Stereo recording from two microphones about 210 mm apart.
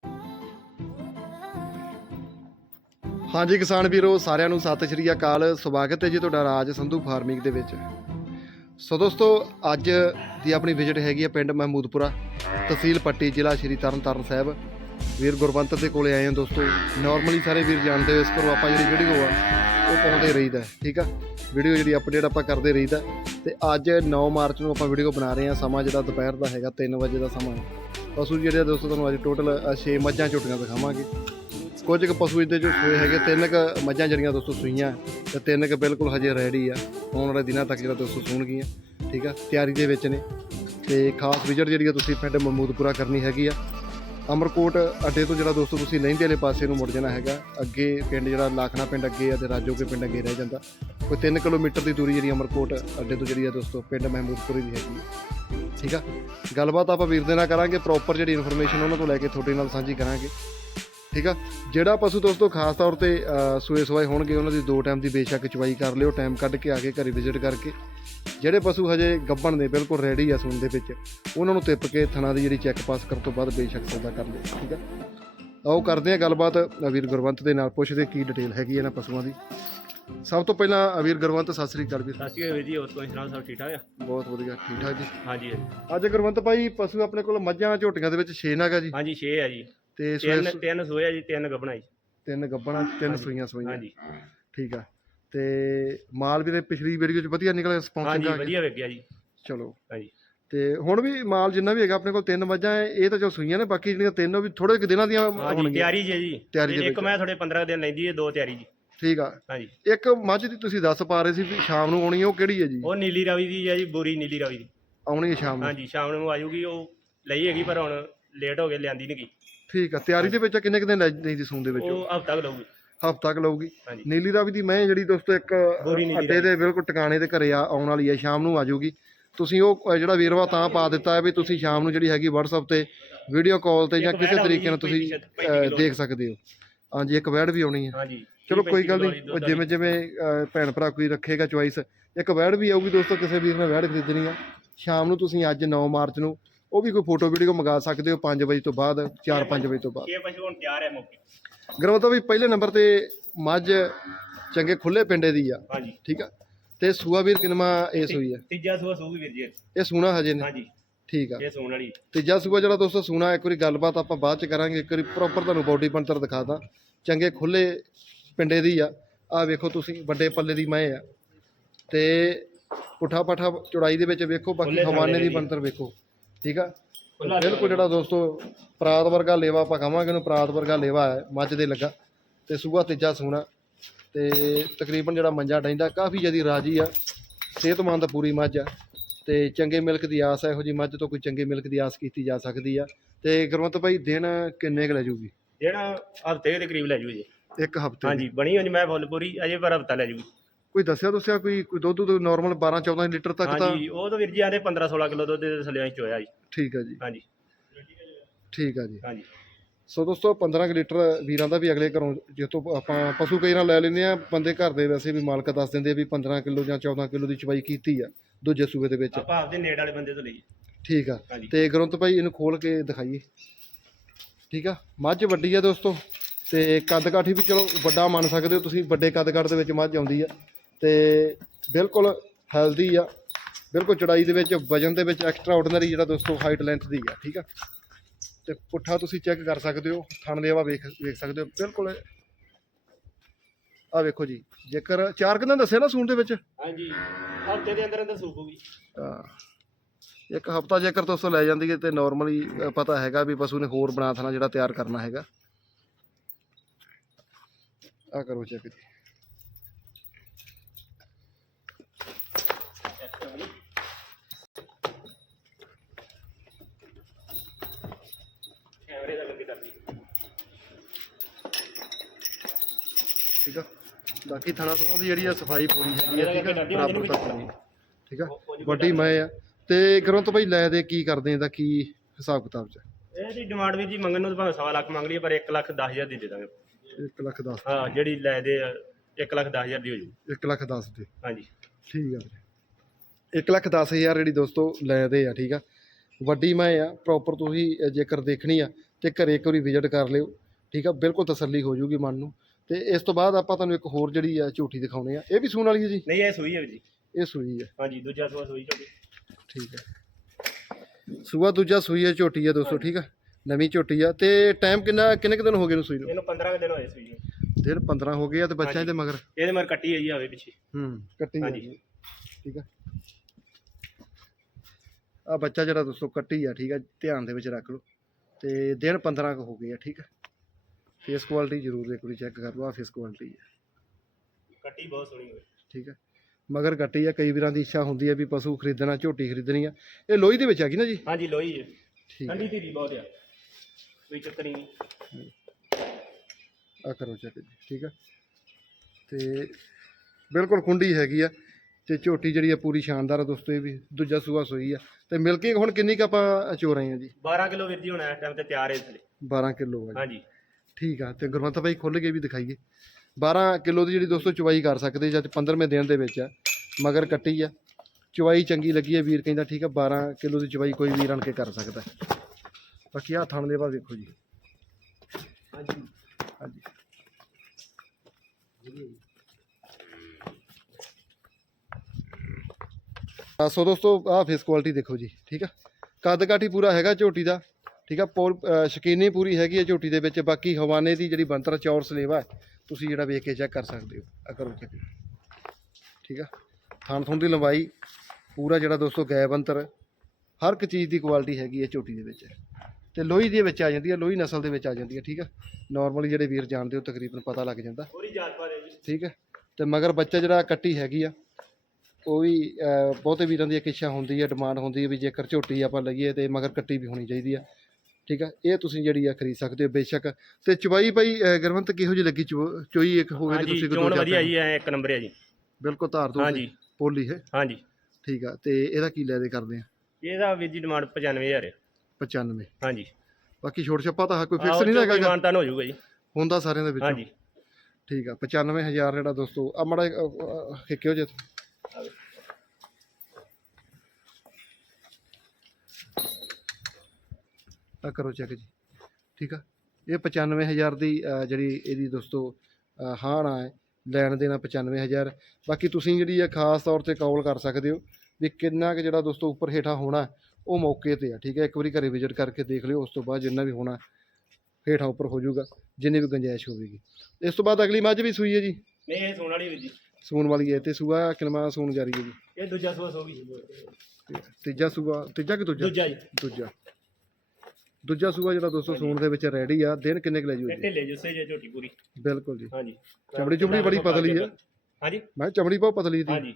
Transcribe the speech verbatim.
ਹਾਂਜੀ ਕਿਸਾਨ ਵੀਰੋ, ਸਾਰਿਆਂ ਨੂੰ ਸਤਿ ਸ਼੍ਰੀ ਅਕਾਲ। ਸਵਾਗਤ ਹੈ ਜੀ ਤੁਹਾਡਾ ਰਾਜ ਸੰਧੂ ਫਾਰਮਿੰਗ ਦੇ ਵਿੱਚ। ਸੋ ਦੋਸਤੋ, ਅੱਜ ਦੀ ਆਪਣੀ ਵਿਜ਼ਿਟ ਹੈਗੀ ਹੈ ਪਿੰਡ ਮਹਿਮੂਦਪੁਰਾ, ਤਹਿਸੀਲ ਪੱਟੀ, ਜ਼ਿਲ੍ਹਾ ਸ਼੍ਰੀ ਤਰਨਤਾਰਨ ਸਾਹਿਬ। ਵੀਰ ਗੁਰਵੰਤ ਦੇ ਕੋਲੇ ਆਏ ਹਾਂ ਦੋਸਤੋ। ਨੋਰਮਲੀ ਸਾਰੇ ਵੀਰ ਜਾਣਦੇ ਹੋ, ਇਸ ਕੋਲ ਆਪਾਂ ਜਿਹੜੀ ਵੀਡੀਓ ਆ ਉਹ ਪਾਉਂਦੇ ਰਹੀਦਾ, ਠੀਕ ਆ। ਵੀਡੀਓ ਜਿਹੜੀ ਅਪਡੇਟ ਆਪਾਂ ਕਰਦੇ ਰਹੀਦਾ। ਅਤੇ ਅੱਜ ਨੌ ਮਾਰਚ ਨੂੰ ਆਪਾਂ ਵੀਡੀਓ ਬਣਾ ਰਹੇ ਹਾਂ। ਸਮਾਂ ਜਿਹੜਾ ਦੁਪਹਿਰ ਦਾ ਹੈਗਾ ਤਿੰਨ ਵਜੇ ਦਾ ਸਮਾਂ। ਪਸ਼ੂ ਜਿਹੜੇ ਦੋਸਤੋ ਤੁਹਾਨੂੰ ਅੱਜ ਟੋਟਲ ਛੇ ਮੱਝਾਂ ਝੋਟੀਆਂ ਦਿਖਾਵਾਂਗੇ। ਕੁਝ ਕੁ ਪਸ਼ੂ ਇਹਦੇ ਜੋ ਸੂਏ ਹੈਗੇ, ਤਿੰਨ ਕੁ ਮੱਝਾਂ ਜਿਹੜੀਆਂ ਦੋਸਤੋ ਸੂਈਆਂ ਅਤੇ ਤਿੰਨ ਕੁ ਬਿਲਕੁਲ ਹਜੇ ਰੈਡੀ ਆ, ਆਉਣ ਵਾਲੇ ਦਿਨਾਂ ਤੱਕ ਜਿਹੜਾ ਦੋਸਤੋ ਸੂਣਗੀਆਂ, ਠੀਕ ਆ, ਤਿਆਰੀ ਦੇ ਵਿੱਚ ਨੇ। ਅਤੇ ਖਾਸ ਵਿਜ਼ਿਟ ਜਿਹੜੀ ਆ ਤੁਸੀਂ ਪਿੰਡ ਮਹਿਮੂਦਪੁਰਾ ਕਰਨੀ ਹੈਗੀ ਆ। ਅਮਰਕੋਟ ਅੱਡੇ ਤੋਂ ਜਿਹੜਾ ਦੋਸਤੋ ਤੁਸੀਂ ਲਹਿੰਦੇ ਵਾਲੇ ਪਾਸੇ ਨੂੰ ਮੁੜ ਜਾਣਾ ਹੈਗਾ। ਅੱਗੇ ਪਿੰਡ ਜਿਹੜਾ ਲਾਖਣਾ ਪਿੰਡ ਅੱਗੇ ਆ ਅਤੇ ਰਾਜੋਕੇ ਪਿੰਡ ਅੱਗੇ ਰਹਿ ਜਾਂਦਾ। ਕੋਈ ਤਿੰਨ ਕਿਲੋਮੀਟਰ ਦੀ ਦੂਰੀ ਜਿਹੜੀ ਅਮਰਕੋਟ ਅੱਡੇ ਤੋਂ ਜਿਹੜੀ ਆ ਦੋਸਤੋ ਪਿੰਡ ਮਹਿਮੂਦਪੁਰੇ ਦੀ ਹੈਗੀ ਆ, ਠੀਕ ਆ। ਗੱਲਬਾਤ ਆਪਾਂ ਵੀਰ ਦੇ ਨਾਲ ਕਰਾਂਗੇ, ਪ੍ਰੋਪਰ ਜਿਹੜੀ ਇਨਫੋਰਮੇਸ਼ਨ ਉਹਨਾਂ ਤੋਂ ਲੈ ਕੇ ਤੁਹਾਡੇ ਨਾਲ ਸਾਂਝੀ ਕਰਾਂਗੇ, ਠੀਕ ਆ। ਜਿਹੜਾ ਪਸ਼ੂ ਦੋਸਤੋ ਖਾਸ ਤੌਰ 'ਤੇ ਸੂਏ ਸਵਾਏ ਹੋਣਗੇ, ਉਹਨਾਂ ਦੀ ਦੋ ਟਾਈਮ ਦੀ ਬੇਸ਼ੱਕ ਚਵਾਈ ਕਰ ਲਿਓ, ਟਾਈਮ ਕੱਢ ਕੇ ਆ ਕੇ ਘਰੇ ਵਿਜ਼ਿਟ ਕਰਕੇ। ਜਿਹੜੇ ਪਸ਼ੂ ਹਜੇ ਗੱਭਣ ਦੇ ਬਿਲਕੁਲ ਰੈਡੀ ਆ ਸੂਣ ਦੇ ਵਿੱਚ, ਉਹਨਾਂ ਨੂੰ ਤਿੱਪ ਕੇ ਥਣਾ ਦੀ ਜਿਹੜੀ ਚੈੱਕ ਪਾਸ ਕਰਨ ਤੋਂ ਬਾਅਦ ਬੇਸ਼ੱਕ ਸੌਦਾ ਕਰ ਲਿਓ, ਠੀਕ ਆ। ਆਓ ਕਰਦੇ ਹਾਂ ਗੱਲਬਾਤ ਵੀਰ ਗੁਰਵੰਤ ਦੇ ਨਾਲ, ਪੁੱਛਦੇ ਕੀ ਡਿਟੇਲ ਹੈਗੀ ਇਹਨਾਂ ਪਸ਼ੂਆਂ ਦੀ। ਸਭ ਤੋਂ ਪਹਿਲਾਂ ਵੀਰ ਗੁਰਵੰਤ, ਸਤਿ ਸ੍ਰੀ ਅਕਾਲ ਵੀਰ। ਸਤਿ ਸ਼੍ਰੀ ਅਕਾਲ ਜੀ, ਹੋਰ ਕੋਈ ਸੁਣਾਓ? ਸਭ ਠੀਕ ਠਾਕ ਆ? ਬਹੁਤ ਵਧੀਆ, ਠੀਕ ਠਾਕ ਜੀ। ਹਾਂਜੀ ਅੱਜ ਗੁਰਵੰਤ ਭਾਈ ਪਸ਼ੂ ਆਪਣੇ ਕੋਲ ਮੱਝਾਂ ਝੋਟੀਆਂ ਦੇ ਵਿੱਚ ਛੇ ਨਾਗ ਆ ਜੀ? ਹਾਂਜੀ ਛੇ ਆ ਜੀ। ਤੇ ਤਿੰਨ ਤਿੰਨ ਸੋਇਆ ਜੀ, ਤਿੰਨ ਗੱਭਣਾ ਜੀ। ਤਿੰਨ ਗੱਭਣਾ, ਤਿੰਨ ਸੂਈਆਂ ਸੂਈਆਂ, ਹਾਂਜੀ ਠੀਕ ਆ। ਤੇ ਮਾਲ ਵੀਰੇ ਪਿਛਲੀ ਵੀਡੀਓ 'ਚ ਵਧੀਆ ਨਿਕਲਿਆ, ਰਿਸਪੌਂਸ ਚੰਗਾ, ਵਧੀਆ ਵੇਖਿਆ ਜੀ। ਚਲੋ ਹਾਂਜੀ। ਤੇ ਹੁਣ ਵੀ ਮਾਲ ਜਿੰਨਾ ਵੀ ਹੈਗਾ ਆਪਣੇ ਕੋਲ, ਤਿੰਨ ਮੱਝਾਂ ਇਹ ਤਾਂ ਜੋ ਸੂਈਆਂ ਨੇ, ਬਾਕੀ ਜਿਹੜੀਆਂ ਤਿੰਨ ਉਹ ਵੀ ਥੋੜੇ ਕੁ ਦਿਨਾਂ ਦੀਆਂ ਹੋਣਗੀਆਂ। ਤਿਆਰੀ ਜੀ ਜੀ, ਤਿਆਰੀ ਇੱਕ ਮੈਂ ਥੋੜੇ ਪੰਦਰਾਂ ਦਿਨ ਲੈਂਦੀ ਹੈ, ਦੋ ਤਿਆਰੀ ਜੀ, ਠੀਕ ਆ। ਹਾਂਜੀ ਇੱਕ ਮੱਝ ਦੀ ਤੁਸੀਂ ਦੱਸ ਪਾ ਰਹੇ ਸੀ ਵੀ ਸ਼ਾਮ ਨੂੰ ਆਉਣੀ, ਉਹ ਕਿਹੜੀ ਹੈ ਜੀ? ਉਹ ਨੀਲੀ ਰਾਵੀ ਦੀ ਹੈ ਜੀ, ਬੋਰੀ ਨੀਲੀ ਰਾਵੀ ਦੀ ਆਉਣੀ ਹੈ ਸ਼ਾਮ ਨੂੰ। ਹਾਂਜੀ ਸ਼ਾਮ ਨੂੰ ਆਜੂਗੀ, ਉਹ ਲਈ ਹੈਗੀ ਪਰ ਹੁਣ ਲੇਟ ਹੋ ਗਏ, ਲਿਆਂਦੀ ਨਹੀਂ ਗਈ, ਠੀਕ ਆ। ਤਿਆਰੀ ਦੇ ਵਿੱਚ ਕਿੰਨੇ ਕੁ ਦਿਨ ਲੈ ਜੀ ਸੂਣ ਦੇ ਵਿੱਚ? ਉਹ ਹਫ਼ਤਾ ਕੁ ਲਊਗੀ, ਹਫ਼ਤਾ ਕੁ ਲਊਗੀ। ਨੀਲੀ ਰਾਵੀ ਦੀ ਮੈਂ ਜਿਹੜੀ ਦੋਸਤੋ ਇੱਕ ਅੱਡੇ ਦੇ ਬਿਲਕੁਲ ਟਿਕਾਣੇ ਦੇ ਘਰੇ ਆ ਆਉਣ ਵਾਲੀ ਹੈ, ਸ਼ਾਮ ਨੂੰ ਆਜੂਗੀ। ਤੁਸੀਂ ਉਹ ਜਿਹੜਾ ਵੇਰਵਾ ਤਾਂ ਪਾ ਦਿੱਤਾ ਹੈ ਵੀ ਤੁਸੀਂ ਸ਼ਾਮ ਨੂੰ ਜਿਹੜੀ ਹੈਗੀ ਵਟਸਐਪ 'ਤੇ ਵੀਡੀਓ ਕਾਲ 'ਤੇ ਜਾਂ ਕਿਸੇ ਤਰੀਕੇ ਨਾਲ ਤੁਸੀਂ ਦੇਖ ਸਕਦੇ ਹੋ। ਹਾਂਜੀ ਇੱਕ ਵੈੜ ਵੀ ਆਉਣੀ ਹੈ, ਚਲੋ ਕੋਈ ਗੱਲ ਨਹੀਂ। ਉਹ ਜਿਵੇਂ ਜਿਵੇਂ ਭੈਣ ਭਰਾ ਕੋਈ ਰੱਖੇਗਾ ਚੁਆਇਸ, ਇੱਕ ਵੈੜ ਵੀ ਆਊਗੀ ਦੋਸਤੋ। ਕਿਸੇ ਵੀਰ ਨੇ ਵੈੜ ਖਰੀਦਣੀ ਆ ਸ਼ਾਮ ਨੂੰ, ਤੁਸੀਂ ਅੱਜ ਨੌ ਮਾਰਚ ਨੂੰ ਉਹ ਵੀ ਕੋਈ ਫੋਟੋ ਵੀਡੀਓ ਮੰਗਾ ਸਕਦੇ ਹੋ ਪੰਜ ਵਜੇ ਤੋਂ ਬਾਅਦ, ਚਾਰ ਪੰਜ ਵਜੇ ਤੋਂ ਬਾਅਦ। ਗੁਰਵੰਤ ਵੀ ਪਹਿਲੇ ਨੰਬਰ 'ਤੇ ਮੱਝ ਚੰਗੇ ਖੁੱਲੇ ਪਿੰਡੇ ਦੀ ਆ, ਠੀਕ ਆ। ਤੇ ਸੂਆ ਵੀਰ ਕਿੰਨਾ ਇਹ ਸੂਈ ਆ? ਤੀਜਾ ਸੂਆ ਸੂਗੀ ਵੀਰ ਜੀ, ਇਹ ਸੂਣਾ ਹਜੇ ਨੇ, ਹਾਂਜੀ ਠੀਕ ਆ। ਇਹ ਸੂਣ ਵਾਲੀ ਤੀਜਾ ਸੂਆ ਜਿਹੜਾ ਦੋਸਤੋ ਸੂਣਾ। ਇੱਕ ਵਾਰੀ ਗੱਲਬਾਤ ਆਪਾਂ ਬਾਅਦ 'ਚ ਕਰਾਂਗੇ, ਇੱਕ ਵਾਰੀ ਪ੍ਰੋਪਰ ਤੁਹਾਨੂੰ ਬੋਡੀ ਬਣਤਰ ਦਿਖਾਦਾ। ਚੰਗੇ ਖੁੱਲੇ ਪਿੰਡੇ ਦੀ ਆ। ਆਹ ਵੇਖੋ ਤੁਸੀਂ, ਵੱਡੇ ਪੱਲੇ ਦੀ ਮੈਂ ਆ ਤੇ ਪੁੱਠਾ ਪਾਠਾ ਚੌੜਾਈ ਦੇ ਵਿੱਚ ਵੇਖੋ, ਬਾਕੀ ਹਵਾਨੇ ਦੀ ਬਣਤਰ ਵੇਖੋ, ਠੀਕ ਆ। ਬਿਲਕੁਲ ਜਿਹੜਾ ਦੋਸਤੋ ਪਰਾਤ ਵਰਗਾ ਲੇਵਾ ਆਪਾਂ ਕਹਾਂਗੇ ਉਹਨੂੰ, ਪਰਾਤ ਵਰਗਾ ਲੇਵਾ ਹੈ ਮੱਝ ਦੇ ਲੱਗਾ। ਤੇ ਸੂਆ ਤੀਜਾ ਸੂਣਾ ਤੇ ਤਕਰੀਬਨ ਜਿਹੜਾ ਮੰਜਾ ਡੈਂਦਾ ਕਾਫੀ ਜ਼ਿਆਦਾ ਰਾਜੀ ਆ, ਸਿਹਤਮੰਦ ਪੂਰੀ ਮੱਝ ਆ। ਤੇ ਚੰਗੇ ਮਿਲਕ ਦੀ ਆਸ ਹੈ, ਇਹੋ ਜਿਹੀ ਮੱਝ ਤੋਂ ਕੋਈ ਚੰਗੇ ਮਿਲਕ ਦੀ ਆਸ ਕੀਤੀ ਜਾ ਸਕਦੀ ਆ। ਤੇ ਗੁਰਵੰਤ ਭਾਈ ਦਿਨ ਕਿੰਨੇ ਕੁ ਲੈ ਜੂਗੀ? ਜਿਹੜਾ ਹਫ਼ਤੇ ਦੇ ਕਰੀਬ ਲੈ ਜੂ ਜੀ, ਇੱਕ ਹਫ਼ਤੇ। ਹਾਂਜੀ ਬਣੀ ਹੋਈ ਮੈਂ ਫੁੱਲ ਪੂਰੀ, ਅਜੇ ਪਰ ਹਫ਼ਤਾ ਲੈ ਜੂਗੀ। ਕੋਈ ਦੱਸਿਆ ਦੱਸਿਆ ਕੋਈ ਕੋਈ ਦੁੱਧ ਨੋਰਮਲ ਬਾਰਾਂ ਚੌਦਾਂ ਲੀਟਰ ਤੱਕ ਤਾਂ? ਉਹ ਤਾਂ ਵੀਰ ਜੀ ਆਂਦੇ ਪੰਦਰਾਂ ਸੋਲਾਂ ਕਿਲੋ ਦੁੱਧ ਦੇ ਥੱਲੇ ਚੋਇਆ ਜੀ, ਠੀਕ ਆ ਜੀ। ਹਾਂਜੀ ਠੀਕ ਆ ਜੀ। ਹਾਂਜੀ ਸੋ ਦੋਸਤੋ ਪੰਦਰਾਂ ਕੁ ਲੀਟਰ ਵੀਰਾਂ ਦਾ ਵੀ ਅਗਲੇ ਘਰੋਂ ਜਿੱਥੋਂ ਆਪਾਂ ਪਸ਼ੂ ਕਈ ਨਾਲ ਲੈ ਲੈਂਦੇ ਹਾਂ, ਬੰਦੇ ਘਰ ਦੇ ਵੈਸੇ ਵੀ ਮਾਲਕ ਦੱਸ ਦਿੰਦੇ ਵੀ ਪੰਦਰਾਂ ਕਿਲੋ ਜਾਂ ਚੌਦਾਂ ਕਿਲੋ ਦੀ ਚਵਾਈ ਕੀਤੀ ਆ ਦੂਜੇ ਸੂਬੇ ਦੇ ਵਿੱਚ, ਆਪਾਂ ਆਪਦੇ ਨੇੜ ਵਾਲੇ ਬੰਦੇ ਤੋਂ ਲਈ, ਠੀਕ ਆ। ਤੇ ਗੁਰਵੰਤ ਭਾਈ ਇਹਨੂੰ ਖੋਲ ਕੇ ਦਿਖਾਈਏ, ਠੀਕ ਆ। ਮੱਝ ਵੱਡੀ ਆ ਦੋਸਤੋ, ਤੇ ਕੱਦ ਕਾਠੀ ਵੀ ਚਲੋ ਵੱਡਾ ਮੰਨ ਸਕਦੇ ਹੋ ਤੁਸੀਂ, ਵੱਡੇ ਕੱਦ ਕਾਠ ਦੇ ਵਿੱਚ ਮੱਝ ਆਉਂਦੀ ਆ। ਤੇ ਬਿਲਕੁਲ ਹੈਲਦੀ ਆ, ਬਿਲਕੁਲ ਚੜਾਈ ਦੇ ਵਿੱਚ, ਵਜਨ ਦੇ ਵਿੱਚ ਐਕਸਟਰਾ ਆਰਡੀਨਰੀ ਜਿਹੜਾ ਦੋਸਤੋ ਹਾਈਟ ਲੈਂਥ ਦੀ ਆ, ਠੀਕ ਆ। ਤੇ ਪੁੱਠਾ ਤੁਸੀਂ ਚੈੱਕ ਕਰ ਸਕਦੇ ਹੋ, ਥਣ ਲੇਵਾ ਵੇਖ ਵੇਖ ਸਕਦੇ ਹੋ ਬਿਲਕੁਲ। ਆਹ ਵੇਖੋ ਜੀ, ਜੇਕਰ ਚਾਰ ਕਿੰਨਾ ਦੱਸਿਆ ਨਾ ਸੂਣ ਦੇ ਵਿੱਚ, ਹਾਂਜੀ ਹਫ਼ਤੇ ਦੇ ਅੰਦਰ ਅੰਦਰ ਸੂਕੂਗੀ। ਹਾਂ ਇੱਕ ਹਫ਼ਤਾ ਜੇਕਰ ਦੋਸਤੋ ਲੈ ਜਾਂਦੀ ਹੈ ਤੇ ਨੋਰਮਲੀ ਪਤਾ ਹੈਗਾ ਵੀ ਪਸ਼ੂ ਨੇ ਹੋਰ ਬਣਾ ਥਣਾ ਜਿਹੜਾ ਤਿਆਰ ਕਰਨਾ ਹੈਗਾ। આ કરવું છે કીધી ठीक है। बाकी थाना थोड़ा की जी सफाई पूरी है ठीक है बराबर तक नहीं ठीक है वड्डी मैं आ ते करो तो भाई लै दे की करदे दा की हिसाब किताब च ਇਹਦੀ ਡਿਮਾਂਡ ਵੀ ਜੀ ਮੰਗਣ ਨੂੰ ਤਾਂ ਸਵਾ ਲੱਖ ਮੰਗ ਲਈ ਪਰ ਇੱਕ ਲੱਖ ਦਸ ਹਜ਼ਾਰ ਦੀ ਦੇ ਦਾਂਗੇ ਇੱਕ ਲੱਖ ਦਸ ਹਾਂ ਜਿਹੜੀ ਲੈ ਦੇ ਇੱਕ ਲੱਖ ਦਸ ਹਜ਼ਾਰ ਦੀ ਹੋ ਜੂ ਇੱਕ ਲੱਖ ਦਸ ਦੀ ਹਾਂਜੀ ਠੀਕ ਹੈ ਇੱਕ ਲੱਖ ਦਸ ਹਜ਼ਾਰ ਜਿਹੜੀ ਦੋਸਤੋ ਲੈ ਦੇ ਆ ਠੀਕ ਆ ਵੱਡੀ ਮੈਂ ਆ ਪ੍ਰੋਪਰ ਤੁਸੀਂ ਜੇਕਰ ਦੇਖਣੀ ਆ ਤੇ ਘਰੇ ਇੱਕ ਵਾਰੀ ਵਿਜ਼ਿਟ ਕਰ ਲਿਓ ਠੀਕ ਆ ਬਿਲਕੁਲ ਤਸੱਲੀ ਹੋ ਜੂਗੀ ਮਨ ਨੂੰ ਤੇ ਇਸ ਤੋਂ ਬਾਅਦ ਆਪਾਂ ਤੁਹਾਨੂੰ ਇੱਕ ਹੋਰ ਜਿਹੜੀ ਆ ਝੂਠੀ ਦਿਖਾਉਣੇ ਆ ਇਹ ਵੀ ਸੂਣ ਵਾਲੀ ਹੈ ਜੀ ਨਹੀਂ ਇਹ ਸੂਈ ਹੈ ਜੀ ਇਹ ਸੂਈ ਹੈ ਹਾਂਜੀ ਦੂਜਾ ਸੂਆ ਸੂਈ ਝੋਟੀ ਠੀਕ ਹੈ ਸੂਆ ਦੂਜਾ ਸੂਈ ਹੈ ਝੋਟੀ ਹੈ ਦੋਸਤੋ ਠੀਕ ਆ ਨਵੀਂ ਝੋਟੀ ਆ ਤੇ ਟਾਈਮ ਕਿੰਨਾ ਕਿੰਨੇ ਕੁ ਦਿਨ ਹੋ ਗਏ ਨੂੰ ਸੂਈ ਨੂੰ ਇਹਨੂੰ ਪੰਦਰਾਂ ਦਿਨ ਹੋਏ ਸੂਈ ਨੂੰ ਦਿਨ ਪੰਦਰਾਂ ਹੋ ਗਏ ਆ ਤੇ ਬੱਚਾ ਇਹਦੇ ਮਗਰ ਇਹਦੇ ਮਗਰ ਕੱਟੀ ਆਈ ਆਵੇ ਪਿੱਛੇ ਹੂੰ ਕੱਟੀ ਹਾਂਜੀ ਠੀਕ ਆ ਆ ਬੱਚਾ ਜਿਹੜਾ ਦੋਸਤੋ ਕੱਟੀ ਆ ਠੀਕ ਆ ਧਿਆਨ ਦੇ ਵਿੱਚ ਰੱਖ ਲਓ ਤੇ ਦਿਨ ਪੰਦਰਾਂ ਕੁ ਹੋ ਗਏ ਆ ਠੀਕ ਆ फेस क्वालिटी जरूर एक बार चेक कर लो आ फेस क्वालिटी है कट्टी बहुत सोहनी है ठीक है मगर कट्टी है कई बार की इच्छा होंगी है भी पशु खरीदना झोटी खरीदनी है ये लोही दे विच है ना जी हाँ जी लोही है ठंडी धीरी बहुत है कोई चक्कर ही नहीं आ करो चेक जी ठीक है तो बिल्कुल खुंडी हैगी है तो झोटी जी पूरी शानदार है दोस्तों ये भी दूजा सूआ सोई है तो मिल्किंग हुण किन्नी क आपां चो रहे हैं जी बारह किलो वीर जी होना इस टाइम ते तैयार है बारह किलो है हाँ जी ठीक है तो गुरवंत भाई खोल के भी दिखाइए बारह किलो की जी दोस्तों चुवाई कर सकते जब पंद्रहवें दिन के मगर कट्टी है चुवाई चंगी लगी है वीर कहता ठीक है बारह किलो की चुवाई कोई वीर आन के कर सकता है बाकी आ थण लेवा देखो जी हाँ जी हाँ जी सो दोस्तों आ फेस क्वालिटी देखो जी ठीक है कद काठी पूरा है झोटी का ठीक है पौर शकीनी पूरी हैगी है झोटी दे विच बाकी हवाने की जी बनतर चौर सलेवा है तुसीं जिहड़ा वेख के चेक कर सकते हो आ करो चेक ठीक है थान थुन की लंबाई पूरा जिहड़ा दोस्तों गै बनतर हर एक चीज़ की क्वालिटी हैगी है झोटी दे विच ते लोही दे विच आ जांदी है लोही नस्ल दे विच आ जांदी है ठीक है नॉर्मली जिहड़े वीर जानते हो तकरीबन पता लग जाता ठीक है तो मगर बच्चा जिहड़ा कट्टी हैगी आ वो भी बहुते वीरां दी इक इच्छा होंदी है डिमांड होंदी है भी जेकर झोटी आपां लईए ते मगर कट्टी भी होनी चाहिदी है ठीक है ये तुसीं जिहड़ी आ खरीद सकते हो बेशक ते चुवाई भाई गुरवंत किहो जी लगी चोई एक होवे ते तुसीं चोण वधिया जी एक नंबर है जी बिल्कुल धार दो हां जी पोली है हां जी ठीक है ते एदा की ले दे करदे आ एदा वीर जी डिमांड पचानवे हज़ार है पचानवे हां जी बाकी छोड़ छप्पा तां कोई फिक्स नहीं हैगा मानतान हो जाऊगा जी हुंदा सारिਆਂ ਦੇ ਵਿੱਚ हां जी ठीक है पचानवे हज़ार जेड़ा दोस्तों आ मड़ा खिक्यो जे करो चेक जी ठीक है ये पचानवे हज़ार की जी यदी दोस्तों हाँ ना है लैन देना पचानवे हज़ार बाकी तुसीं जी खास तौर पर कॉल कर सकते हो भी कितना कि जो दोस्तों उपर हेठा होना वो मौके पर है ठीक है एक बार घरे विजिट करके देख लियो उस तो बाद जिन्ना भी होना हेठा उपर हो जाऊगा जिन्नी भी गुंजाइश होगी इस तो बाद अगली मझ भी सूई है जी नहीं सूण वाली जी सूण वाली है तो सूआ कितना सूण जारी है जी ये दूजा सूआ सूगी तीजा सूआ तीजा कि दूजा दूजा दूजा दूजा सूआ जो दोस्तों सूण के रेडी आ दिन किन्ने ले जू झोटी पूरी बिल्कुल जी हाँ जी चमड़ी चुमड़ी बड़ी पतली है हाँ जी मैं चमड़ी बहुत पतली थी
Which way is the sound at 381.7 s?
10° left (ahead or behind).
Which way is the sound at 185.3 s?
Centre (ahead or behind).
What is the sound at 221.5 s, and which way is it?
Speech, 5° left (ahead or behind).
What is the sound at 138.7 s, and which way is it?
A man's voice, 10° left (ahead or behind).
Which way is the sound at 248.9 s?
5° right (ahead or behind).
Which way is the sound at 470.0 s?
5° right (ahead or behind).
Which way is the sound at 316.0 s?
15° left (ahead or behind).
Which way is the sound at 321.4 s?
5° left (ahead or behind).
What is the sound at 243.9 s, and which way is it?
Speech, 10° right (ahead or behind).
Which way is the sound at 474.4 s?
5° right (ahead or behind).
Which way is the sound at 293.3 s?
Centre (ahead or behind).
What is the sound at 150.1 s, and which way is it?
A man's voice, 5° right (ahead or behind).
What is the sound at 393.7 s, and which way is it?
Speech, centre (ahead or behind).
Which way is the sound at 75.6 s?
5° left (ahead or behind).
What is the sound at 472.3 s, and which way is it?
A man's voice, 15° left (ahead or behind).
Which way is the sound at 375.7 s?
15° left (ahead or behind).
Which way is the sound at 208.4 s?
Centre (ahead or behind).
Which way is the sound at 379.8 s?
10° left (ahead or behind).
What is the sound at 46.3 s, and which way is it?
Speech, 5° left (ahead or behind).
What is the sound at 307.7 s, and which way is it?
Speech, 30° right (ahead or behind).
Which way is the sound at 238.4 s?
Centre (ahead or behind).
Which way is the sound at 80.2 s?
10° right (ahead or behind).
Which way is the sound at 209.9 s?
Centre (ahead or behind).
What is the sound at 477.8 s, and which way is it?
Speech, 5° right (ahead or behind).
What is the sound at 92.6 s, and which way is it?
Speech, 10° left (ahead or behind).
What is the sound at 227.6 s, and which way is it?
Speech, 25° left (ahead or behind).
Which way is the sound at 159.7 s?
Centre (ahead or behind).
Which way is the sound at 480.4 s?
45° left (ahead or behind).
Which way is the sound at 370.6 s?
5° right (ahead or behind).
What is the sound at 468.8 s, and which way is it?
A man's voice, 35° right (ahead or behind).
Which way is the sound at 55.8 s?
Centre (ahead or behind).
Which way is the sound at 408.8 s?
Centre (ahead or behind).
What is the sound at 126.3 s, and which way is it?
A man's voice, 5° left (ahead or behind).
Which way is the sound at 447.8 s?
5° right (ahead or behind).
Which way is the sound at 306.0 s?
50° right (ahead or behind).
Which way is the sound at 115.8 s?
Centre (ahead or behind).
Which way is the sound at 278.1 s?
10° right (ahead or behind).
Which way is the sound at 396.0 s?
5° right (ahead or behind).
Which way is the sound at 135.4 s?
5° left (ahead or behind).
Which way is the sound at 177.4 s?
5° left (ahead or behind).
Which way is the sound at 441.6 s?
5° left (ahead or behind).